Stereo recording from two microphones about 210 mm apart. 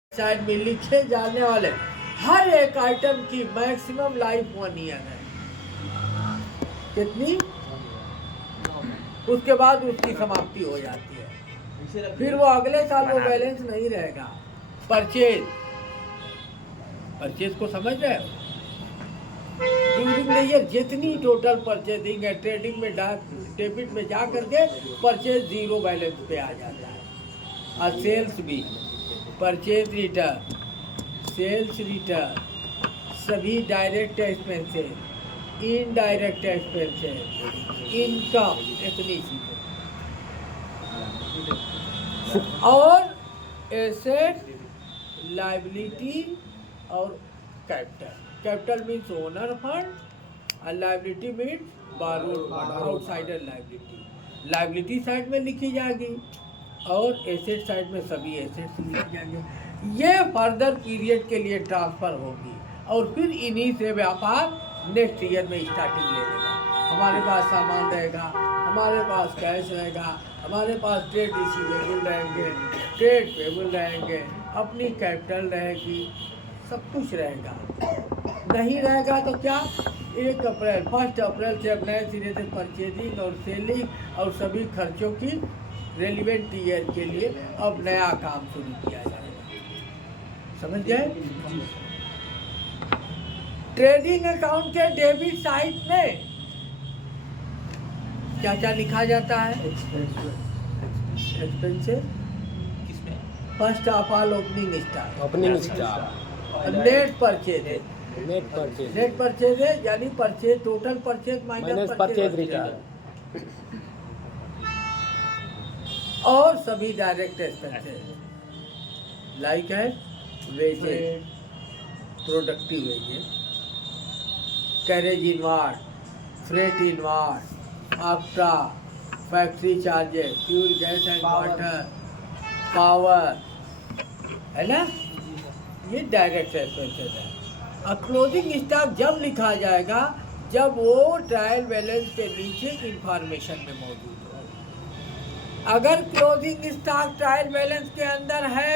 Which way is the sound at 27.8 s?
10° right (ahead or behind).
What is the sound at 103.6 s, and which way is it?
A man's voice, 15° right (ahead or behind).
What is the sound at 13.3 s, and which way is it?
A man's voice, 10° right (ahead or behind).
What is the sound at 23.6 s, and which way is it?
A man's voice, 10° right (ahead or behind).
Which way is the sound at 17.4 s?
5° right (ahead or behind).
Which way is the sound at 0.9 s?
15° right (ahead or behind).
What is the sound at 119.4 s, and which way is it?
A man's voice, 15° right (ahead or behind).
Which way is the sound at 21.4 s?
10° right (ahead or behind).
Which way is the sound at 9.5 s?
10° right (ahead or behind).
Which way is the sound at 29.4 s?
10° right (ahead or behind).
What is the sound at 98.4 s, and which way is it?
A man's voice, 10° right (ahead or behind).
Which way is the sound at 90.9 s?
15° right (ahead or behind).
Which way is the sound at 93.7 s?
10° right (ahead or behind).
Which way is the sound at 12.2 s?
10° right (ahead or behind).